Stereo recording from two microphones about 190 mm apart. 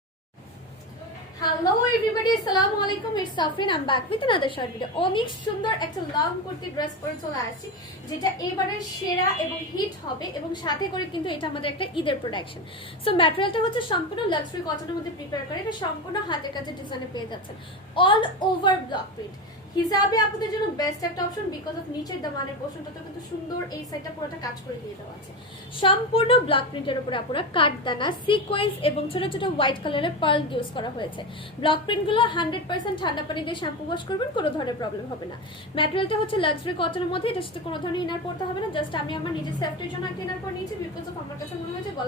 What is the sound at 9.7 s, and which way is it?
A woman's voice, 20° left (ahead or behind).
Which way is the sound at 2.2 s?
20° left (ahead or behind).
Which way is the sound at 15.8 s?
25° left (ahead or behind).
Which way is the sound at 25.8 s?
30° left (ahead or behind).